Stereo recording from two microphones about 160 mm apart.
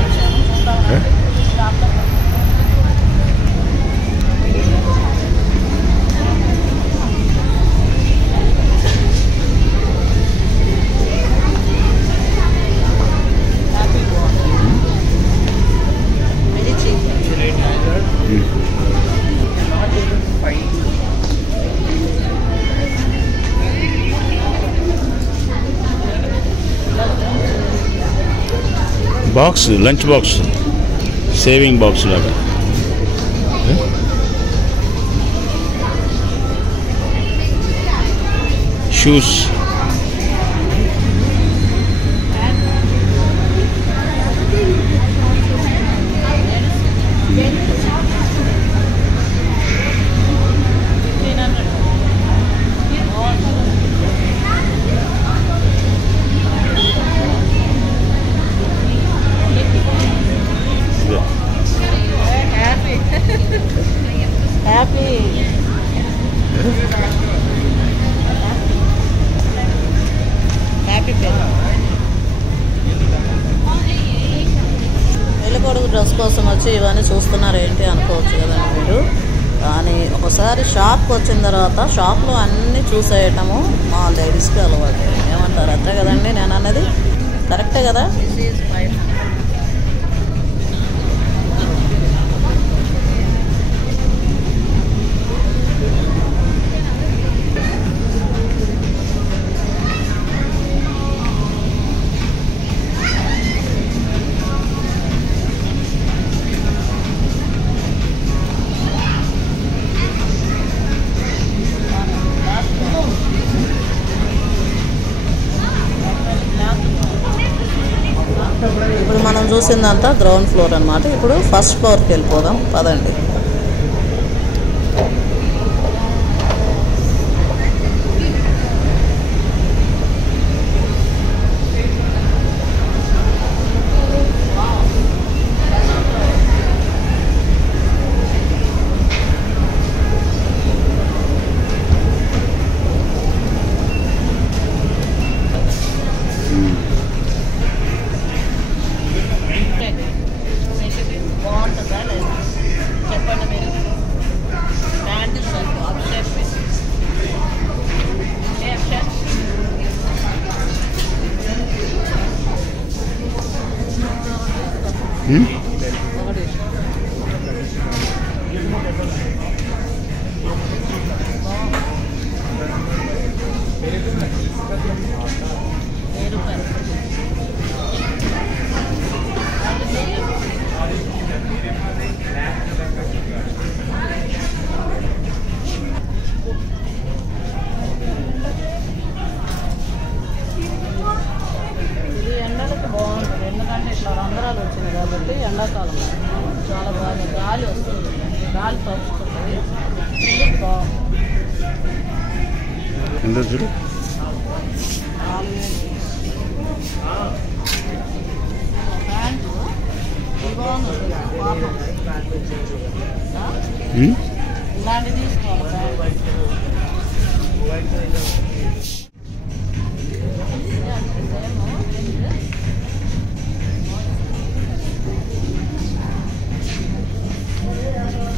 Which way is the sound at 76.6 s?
10° left (ahead or behind).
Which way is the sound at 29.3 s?
30° left (ahead or behind).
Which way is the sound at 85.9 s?
10° left (ahead or behind).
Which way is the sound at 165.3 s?
25° left (ahead or behind).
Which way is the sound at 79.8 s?
10° left (ahead or behind).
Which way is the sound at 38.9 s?
40° left (ahead or behind).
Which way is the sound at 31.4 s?
35° left (ahead or behind).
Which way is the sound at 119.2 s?
15° left (ahead or behind).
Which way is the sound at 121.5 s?
15° left (ahead or behind).